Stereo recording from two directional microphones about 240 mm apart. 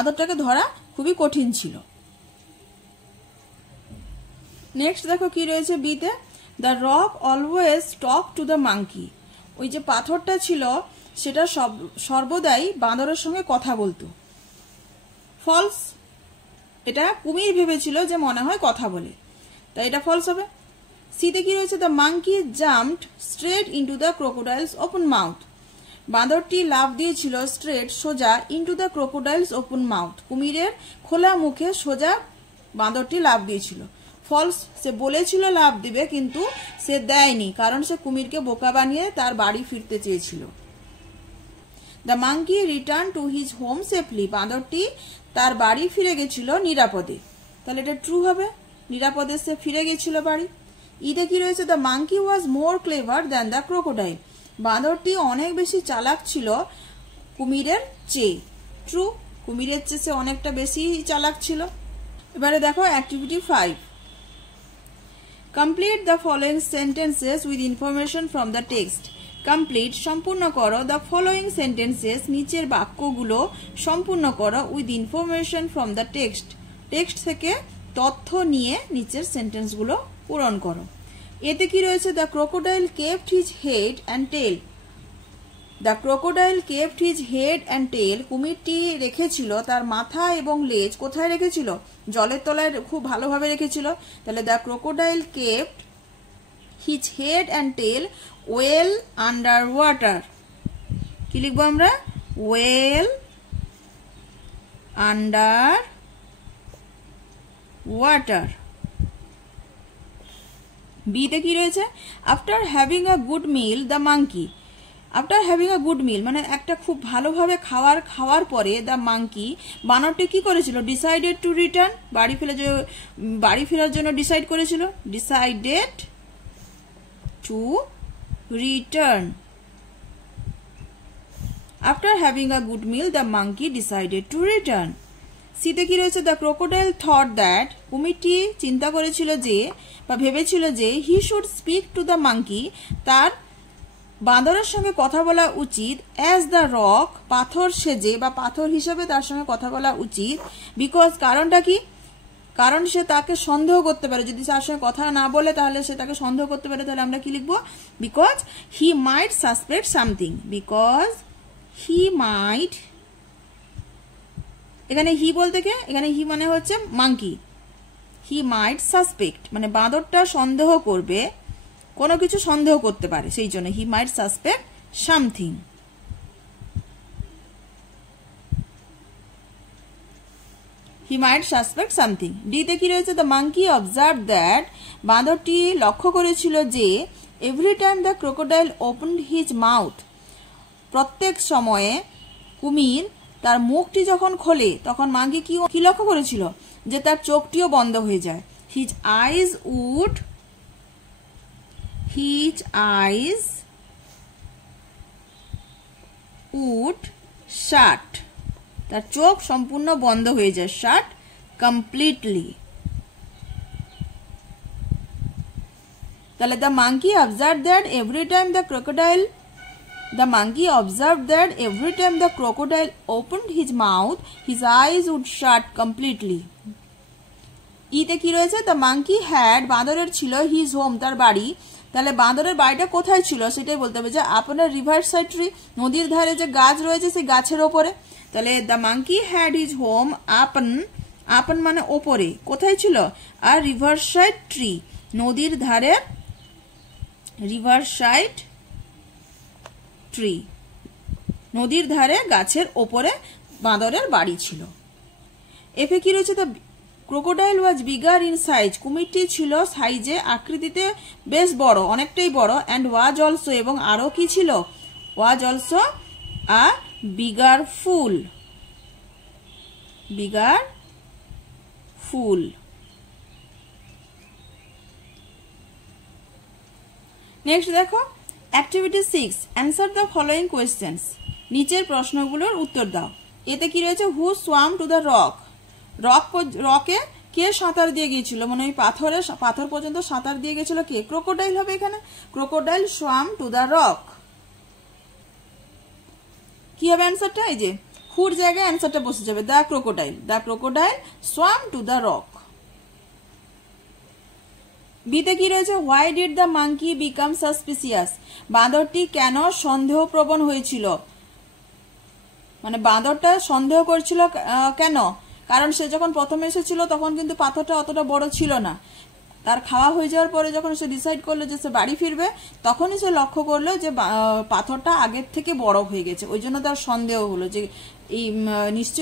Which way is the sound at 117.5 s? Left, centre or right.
Left.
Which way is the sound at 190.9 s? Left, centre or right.
Left.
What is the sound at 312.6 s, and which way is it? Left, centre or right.
Speech, left.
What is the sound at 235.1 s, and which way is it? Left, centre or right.
A woman's voice, left.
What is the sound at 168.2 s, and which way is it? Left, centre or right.
Speech, left.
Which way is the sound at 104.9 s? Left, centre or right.
Left.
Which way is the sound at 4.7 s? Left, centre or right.
Centre.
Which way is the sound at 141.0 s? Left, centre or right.
Left.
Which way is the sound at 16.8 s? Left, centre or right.
Left.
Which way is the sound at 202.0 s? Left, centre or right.
Left.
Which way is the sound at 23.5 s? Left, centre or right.
Left.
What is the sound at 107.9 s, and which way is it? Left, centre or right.
Speech, left.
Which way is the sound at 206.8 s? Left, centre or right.
Left.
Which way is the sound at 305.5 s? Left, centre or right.
Left.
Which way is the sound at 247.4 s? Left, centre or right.
Left.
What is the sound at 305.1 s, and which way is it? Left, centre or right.
A woman's voice, left.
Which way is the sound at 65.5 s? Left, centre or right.
Left.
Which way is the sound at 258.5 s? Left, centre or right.
Left.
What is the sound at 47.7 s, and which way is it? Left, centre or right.
A woman's voice, left.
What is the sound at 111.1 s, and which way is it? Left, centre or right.
A woman's voice, left.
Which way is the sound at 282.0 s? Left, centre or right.
Left.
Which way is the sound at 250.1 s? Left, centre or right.
Left.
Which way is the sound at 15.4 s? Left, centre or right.
Left.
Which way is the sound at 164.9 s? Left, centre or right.
Left.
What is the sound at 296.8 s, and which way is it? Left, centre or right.
A woman's voice, left.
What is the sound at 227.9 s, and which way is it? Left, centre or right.
A woman's voice, left.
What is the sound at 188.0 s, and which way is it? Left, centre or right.
A woman's voice, left.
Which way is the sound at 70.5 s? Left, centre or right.
Left.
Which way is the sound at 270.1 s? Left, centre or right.
Left.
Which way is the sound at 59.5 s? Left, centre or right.
Left.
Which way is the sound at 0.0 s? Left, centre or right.
Left.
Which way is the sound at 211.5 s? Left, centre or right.
Left.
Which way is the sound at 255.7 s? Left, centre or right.
Left.